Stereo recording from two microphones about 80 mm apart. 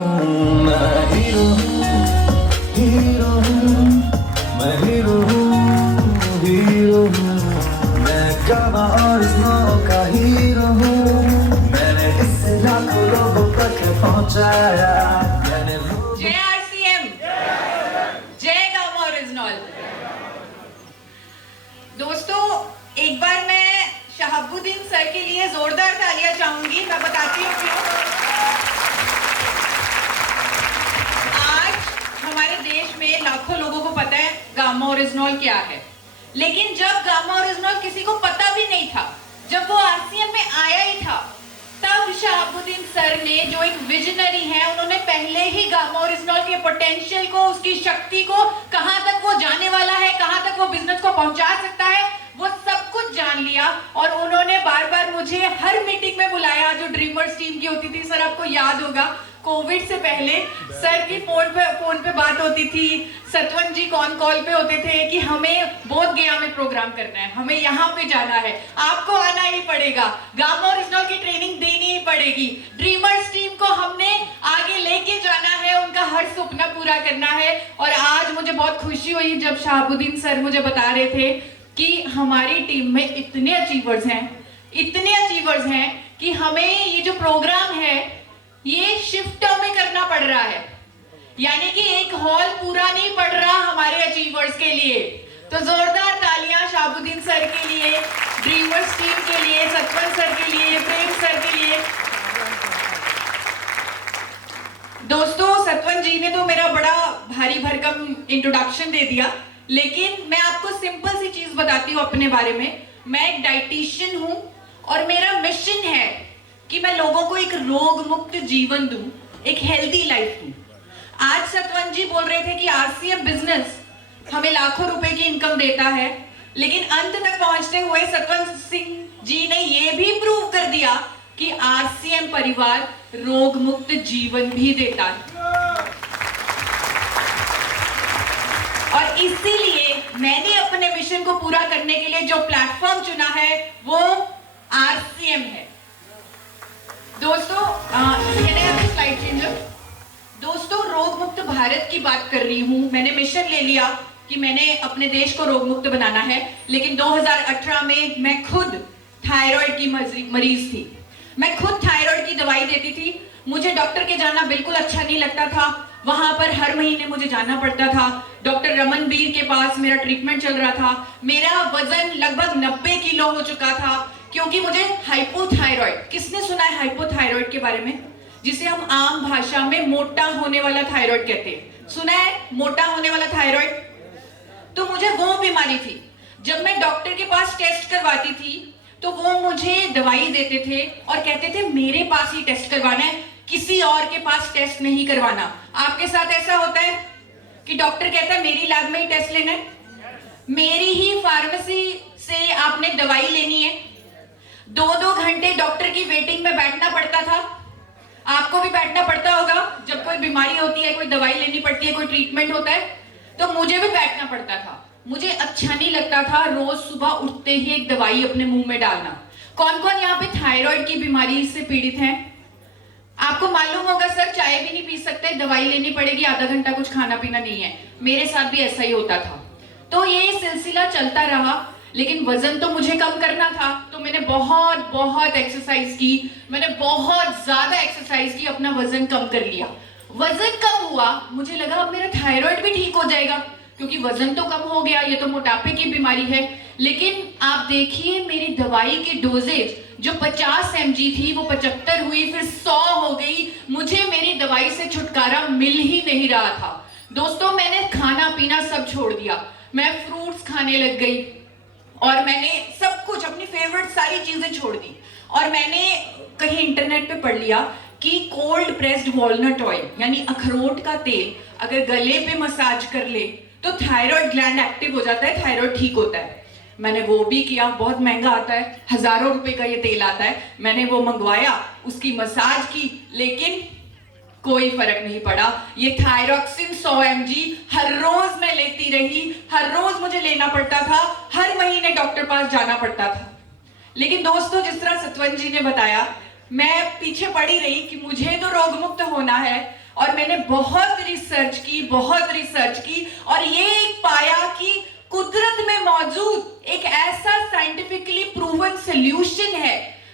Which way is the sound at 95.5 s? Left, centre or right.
Left.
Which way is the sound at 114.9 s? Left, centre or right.
Left.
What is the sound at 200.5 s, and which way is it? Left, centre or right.
A woman's voice, left.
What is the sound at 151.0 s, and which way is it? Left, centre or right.
A woman's voice, left.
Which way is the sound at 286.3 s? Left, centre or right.
Left.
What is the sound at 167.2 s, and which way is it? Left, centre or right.
A woman's voice, left.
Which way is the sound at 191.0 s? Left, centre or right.
Left.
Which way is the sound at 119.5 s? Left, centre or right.
Left.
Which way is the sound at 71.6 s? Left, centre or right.
Left.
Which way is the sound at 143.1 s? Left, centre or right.
Left.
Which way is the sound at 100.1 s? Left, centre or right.
Left.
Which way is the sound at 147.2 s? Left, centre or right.
Left.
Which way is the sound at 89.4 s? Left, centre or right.
Left.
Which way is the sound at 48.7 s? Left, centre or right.
Left.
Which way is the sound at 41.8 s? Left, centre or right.
Left.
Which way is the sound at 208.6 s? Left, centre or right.
Left.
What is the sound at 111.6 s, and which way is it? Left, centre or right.
A woman's voice, left.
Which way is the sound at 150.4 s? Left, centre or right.
Left.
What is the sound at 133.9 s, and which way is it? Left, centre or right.
A woman's voice, left.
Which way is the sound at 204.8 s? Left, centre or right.
Left.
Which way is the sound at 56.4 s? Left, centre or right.
Left.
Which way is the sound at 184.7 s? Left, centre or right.
Left.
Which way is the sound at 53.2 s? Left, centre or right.
Left.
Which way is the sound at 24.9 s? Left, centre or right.
Left.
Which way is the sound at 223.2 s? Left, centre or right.
Left.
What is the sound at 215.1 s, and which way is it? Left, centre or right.
A woman's voice, left.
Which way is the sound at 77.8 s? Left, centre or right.
Left.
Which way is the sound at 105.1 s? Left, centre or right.
Left.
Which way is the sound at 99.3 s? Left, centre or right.
Left.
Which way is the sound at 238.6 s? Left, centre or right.
Left.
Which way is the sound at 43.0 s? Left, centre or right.
Left.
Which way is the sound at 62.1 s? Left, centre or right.
Left.